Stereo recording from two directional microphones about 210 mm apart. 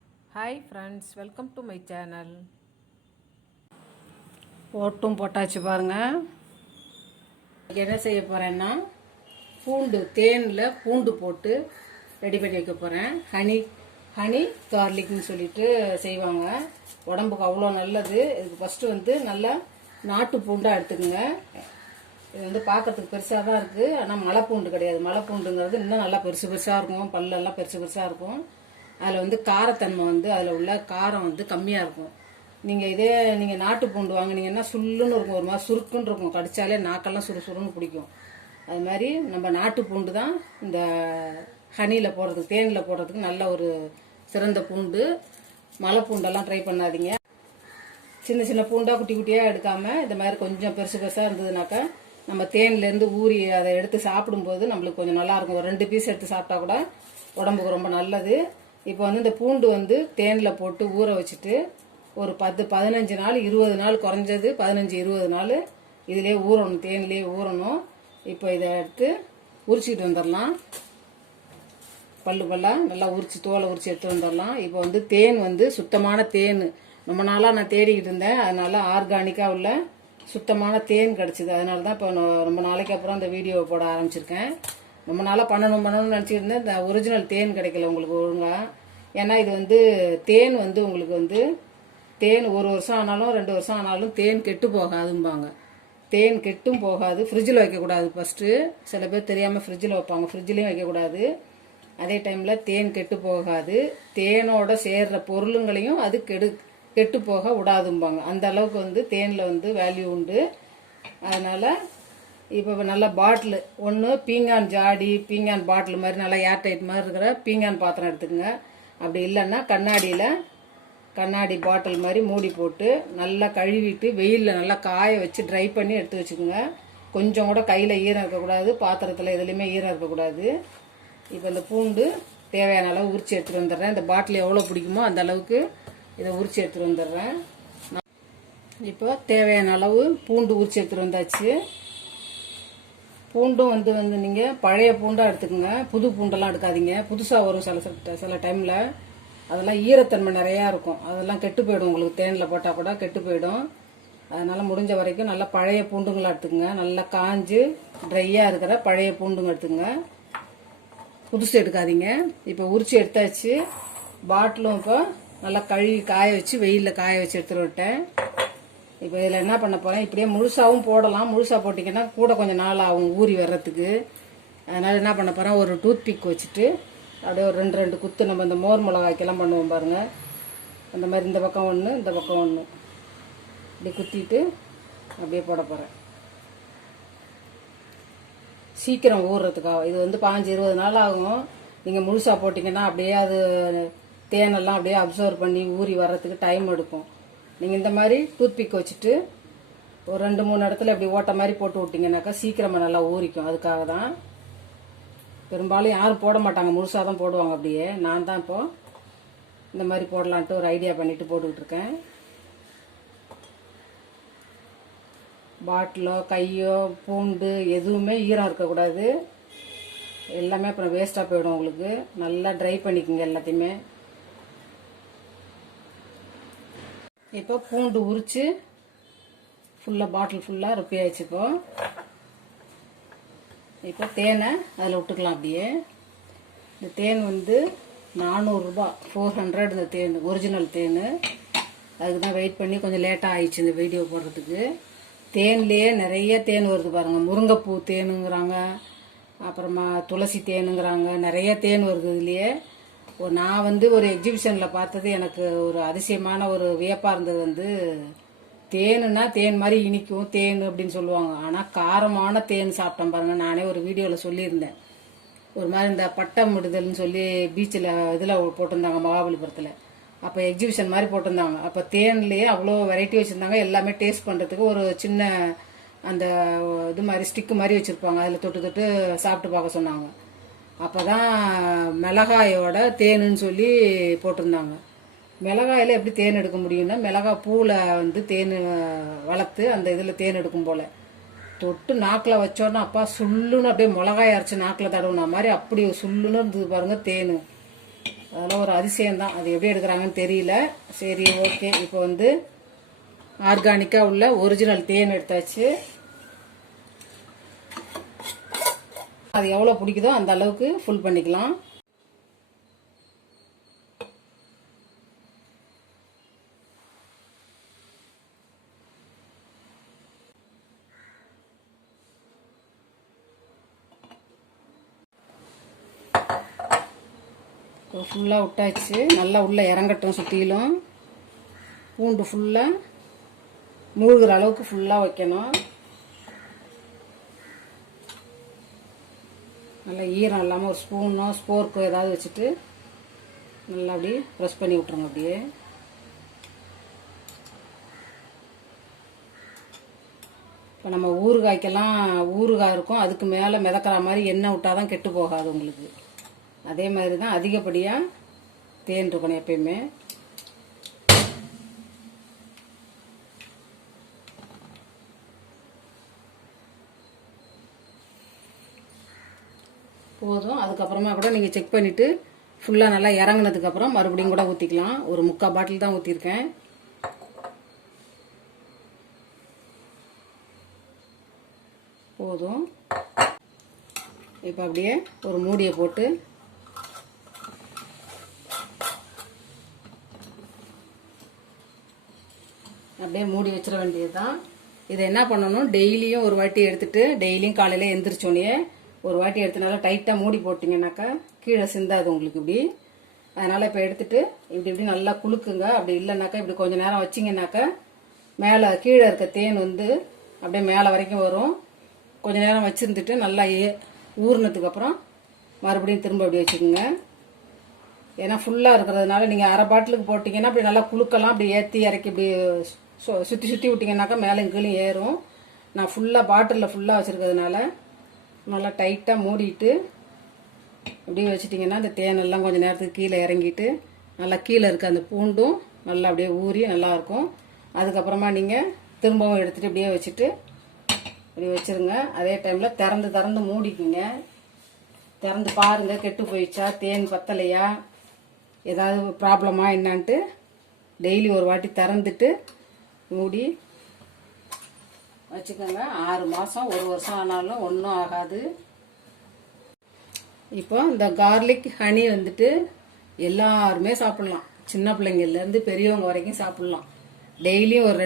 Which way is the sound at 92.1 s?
40° right (ahead or behind).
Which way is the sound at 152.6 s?
45° right (ahead or behind).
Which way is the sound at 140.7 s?
45° right (ahead or behind).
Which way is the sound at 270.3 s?
45° right (ahead or behind).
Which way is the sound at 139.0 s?
50° right (ahead or behind).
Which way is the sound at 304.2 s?
50° right (ahead or behind).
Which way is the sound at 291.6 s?
45° right (ahead or behind).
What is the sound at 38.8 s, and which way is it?
A woman's voice, 40° right (ahead or behind).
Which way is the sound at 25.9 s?
45° right (ahead or behind).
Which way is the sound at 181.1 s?
35° right (ahead or behind).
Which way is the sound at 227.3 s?
45° right (ahead or behind).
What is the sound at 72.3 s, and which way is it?
Speech, 45° right (ahead or behind).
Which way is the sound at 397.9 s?
40° right (ahead or behind).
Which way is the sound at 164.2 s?
45° right (ahead or behind).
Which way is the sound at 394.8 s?
50° right (ahead or behind).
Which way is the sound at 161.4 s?
45° right (ahead or behind).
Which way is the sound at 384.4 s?
45° right (ahead or behind).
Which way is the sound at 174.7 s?
55° right (ahead or behind).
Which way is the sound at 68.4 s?
45° right (ahead or behind).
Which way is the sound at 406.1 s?
40° right (ahead or behind).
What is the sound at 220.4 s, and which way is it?
Speech, 35° right (ahead or behind).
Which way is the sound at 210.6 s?
40° right (ahead or behind).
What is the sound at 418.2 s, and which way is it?
Speech, 40° right (ahead or behind).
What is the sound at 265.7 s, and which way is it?
Speech, 50° right (ahead or behind).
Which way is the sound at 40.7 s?
45° right (ahead or behind).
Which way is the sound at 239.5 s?
45° right (ahead or behind).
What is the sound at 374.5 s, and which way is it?
A woman's voice, 50° right (ahead or behind).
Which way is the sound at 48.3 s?
45° right (ahead or behind).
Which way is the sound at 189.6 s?
40° right (ahead or behind).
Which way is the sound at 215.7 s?
35° right (ahead or behind).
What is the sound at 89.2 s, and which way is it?
Speech, 45° right (ahead or behind).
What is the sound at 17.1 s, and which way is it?
Speech, 45° right (ahead or behind).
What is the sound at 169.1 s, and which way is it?
Speech, 40° right (ahead or behind).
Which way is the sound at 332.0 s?
50° right (ahead or behind).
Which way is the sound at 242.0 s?
40° right (ahead or behind).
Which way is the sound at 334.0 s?
45° right (ahead or behind).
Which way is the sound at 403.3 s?
40° right (ahead or behind).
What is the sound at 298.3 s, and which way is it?
Speech, 40° right (ahead or behind).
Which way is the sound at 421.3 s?
40° right (ahead or behind).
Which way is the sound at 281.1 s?
45° right (ahead or behind).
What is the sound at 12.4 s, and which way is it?
Speech, 55° right (ahead or behind).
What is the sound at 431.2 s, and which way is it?
Speech, 40° right (ahead or behind).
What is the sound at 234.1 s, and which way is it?
A woman's voice, 40° right (ahead or behind).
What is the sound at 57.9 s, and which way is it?
Speech, 45° right (ahead or behind).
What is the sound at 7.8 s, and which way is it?
Speech, 55° right (ahead or behind).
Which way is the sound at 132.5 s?
45° right (ahead or behind).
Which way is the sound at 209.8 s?
40° right (ahead or behind).